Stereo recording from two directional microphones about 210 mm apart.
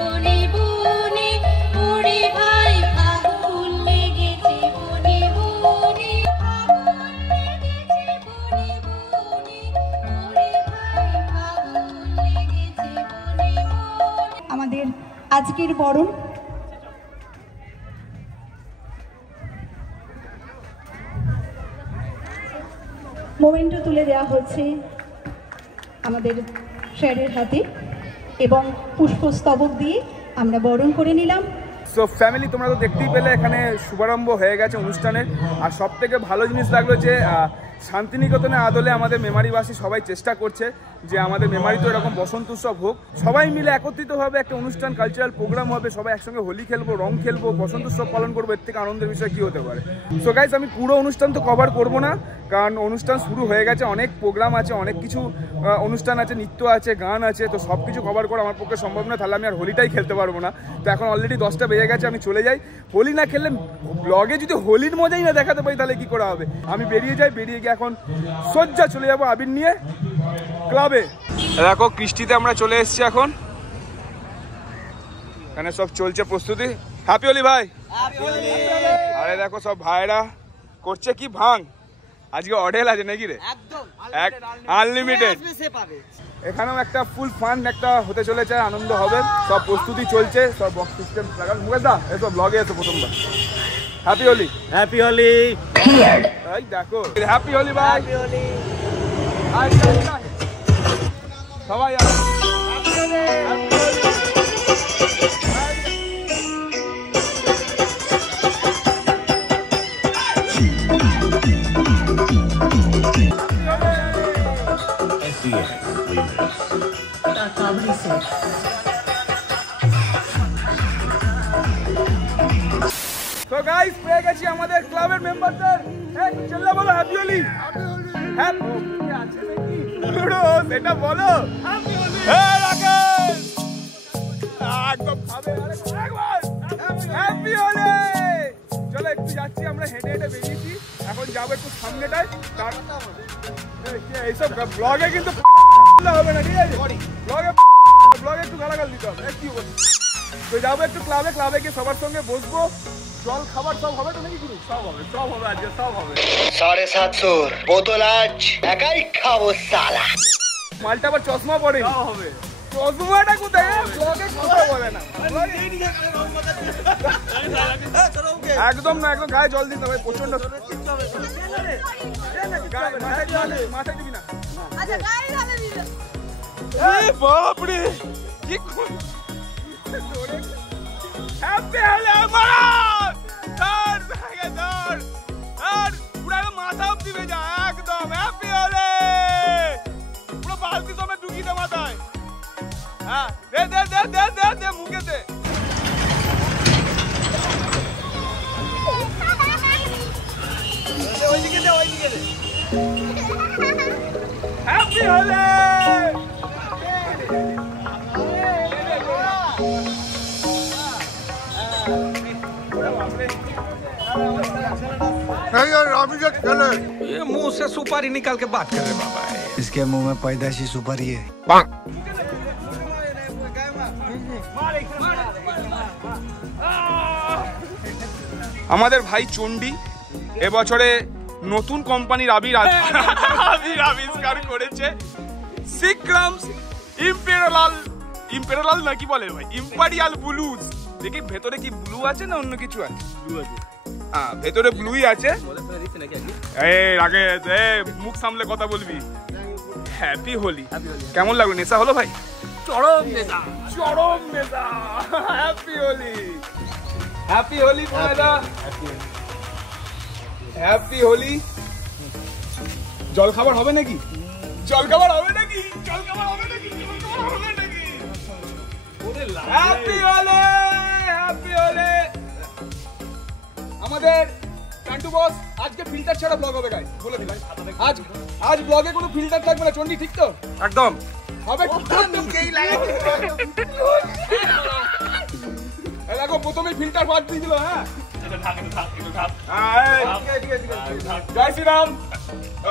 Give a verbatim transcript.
আমাদের আজকের বরণ মোমেন্টো তুলে দেওয়া হচ্ছে আমাদের স্যারের হাতে এবং পুষ্পস্তবক দিয়ে আমরা বরণ করে নিলাম। সো ফ্যামিলি, তোমরা তো দেখতেই পেলে এখানে শুভারম্ভ হয়ে গেছে অনুষ্ঠানের। আর সব থেকে ভালো জিনিস লাগলো যে শান্তিনিকেতনের আদলে আমাদের মেমারিবাসী সবাই চেষ্টা করছে যে আমাদের মেমারিতে এরকম বসন্ত উৎসব হোক, সবাই মিলে একত্রিতভাবে একটা অনুষ্ঠান কালচারাল প্রোগ্রাম হবে, সবাই একসঙ্গে হোলি খেলবো, রং খেলবো, বসন্ত উৎসব পালন করবো। এর থেকে আনন্দের বিষয় কী হতে পারে? সো গাইস, আমি পুরো অনুষ্ঠান তো কভার করবো না, কারণ অনুষ্ঠান শুরু হয়ে গেছে, অনেক প্রোগ্রাম আছে, অনেক কিছু অনুষ্ঠান আছে, নৃত্য আছে, গান আছে, তো সব কিছু কভার করা আমার পক্ষে সম্ভব না, তাহলে আমি আর হোলিটাই খেলতে পারবো না। তো এখন অলরেডি দশটা বেজে গেছে, আমি চলে যাই। হোলি না খেললে ব্লগে যদি হোলির মজাই না দেখাতে পারি তাহলে কী করে হবে? আমি বেরিয়ে যাই, বেরিয়ে গিয়ে এখন সজ্জা চলে যাবো আবির নিয়ে ক্লাবে। দেখো কৃষ্টিতে আমরা চলে এসেছি এখন, এখানে সব চলছে প্রস্তুতি। হ্যাপি হোলি ভাই। আরে দেখো সব ভাইরা করছে কি ভাঙ, আজকে অডেল আছে নাকি রে? একদম আনলিমিটেড। এখানেও একটা ফুল ফান একটা হতে চলেছে, আনন্দ হবে, সব প্রস্তুতি চলছে, সব বক্স সিস্টেম লাগাল। মুকেশ দা এসব ব্লগে এসো প্রথমবার। হ্যাপি হোলি। হ্যাপি হোলি। এই দেখো হ্যাপি হোলি ভাই। হ্যাপি হোলি। সবাই হ্যাপি হোলি। তো গাইস পেয়ে গেছি আমাদের ক্লাবের মেম্বারদের। এই চলে বলো হ্যাপি হোলি। হ্যাপি হোলি আছে নাকি পুরো সেটা বলো হ্যাপি হোলি। এই রাকেশ একদম খাবে আরে একবার হ্যাপি হোলি। চলো একটু যাচ্ছি, আমরা হেঁটে হেঁটে বেরিয়েছি, এখন যাবো একটু সামনেটায়। এইসব ব্লগে কিন্তু হবে না, ঠিক আছে? ব্লগে ব্লগে একটু গালাগাল দিতে হবে, কি বলি? তো যাবো একটু ক্লাবে, ক্লাবে গিয়ে সবার সঙ্গে বসবো, জল খাবার সব হবে তো নাকি? গুরু সব হবে, সব হবে আজকে, সব হবে। সাড়ে সাতশোর বোতল আজ একাই খাবো সালা। মালটা আবার চশমা পরে হবে, চশমাটা কোথায়? ব্লগে কথা বলে না, একদম না, একদম গায়ে জল দিতে হবে প্রচন্ড। মাথায় দিবি না? বাপরে কি হ্যাপি হোলি আমার ধর ভাগে ধর আর পুরো মাথা অবধি ভেজা একদম। হ্যাপি হোলি পুরো বালতি সমেত ঢুকি দে মাথায়। হ্যাঁ দে দে দে দে দে দে মুখে দে। ওইদিকে দে ওইদিকে দে। হ্যাপি হোলি। ये मुंह से सुपारी निकाल के बात कर रहे बाबा। इसके मुंह में पैदाइशी सुपारी है। আমাদের ভাই চন্ডী এবছরে নতুন কোম্পানির আবির আবির আবিষ্কার করেছে, সিক্রামস ইম্পেরিয়াল ইম্পেরিয়াল না কি বলে ভাই, ইম্পেরিয়াল ব্লুজ। দেখি ভেতরে কি ব্লু আছে না অন্য কিছু আছে? ব্লু আছে। হ্যাঁ ভেতরে ব্লুই আছে। এই আগে মুখ সামলে কথা বলবি। হ্যাপি হোলি। কেমন লাগলো? নেশা হলো ভাই? চরম নেশা, চরম নেশা। হ্যাপি হোলি। হ্যাপি হোলি দাদা। হ্যাপি হোলি। জল খাবার হবে নাকি? জল খাবার হবে নাকি? জল খাবার হবে নাকি? জল খাবার হবে নাকি? হ্যাপি হোলি। হ্যাপি হোলি। আমাদের কান্টু বস আজকে ফিল্টার ছাড়া ব্লগ হবে গাইস, বলে দিলাম। আজ আজ ব্লগে কোনো ফিল্টার থাকবে না। চন্ডী ঠিক তো? একদম হবে। দেখো প্রথমেই ফিল্টার বাদ দিয়ে দিল। হ্যাঁ জয় শ্রীরাম।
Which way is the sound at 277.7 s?
20° left (ahead or behind).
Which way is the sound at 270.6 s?
10° left (ahead or behind).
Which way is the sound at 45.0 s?
10° left (ahead or behind).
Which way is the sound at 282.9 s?
Centre (ahead or behind).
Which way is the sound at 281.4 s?
15° left (ahead or behind).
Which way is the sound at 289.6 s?
Centre (ahead or behind).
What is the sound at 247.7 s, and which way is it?
Speech, centre (ahead or behind).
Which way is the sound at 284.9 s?
20° left (ahead or behind).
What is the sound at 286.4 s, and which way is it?
Speech, 20° left (ahead or behind).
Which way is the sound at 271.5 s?
Centre (ahead or behind).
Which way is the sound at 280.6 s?
Centre (ahead or behind).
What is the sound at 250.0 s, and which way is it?
Speech, centre (ahead or behind).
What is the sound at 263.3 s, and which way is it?
Speech, 20° left (ahead or behind).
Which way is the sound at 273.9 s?
20° left (ahead or behind).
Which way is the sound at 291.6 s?
5° left (ahead or behind).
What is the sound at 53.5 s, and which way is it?
Speech, 5° left (ahead or behind).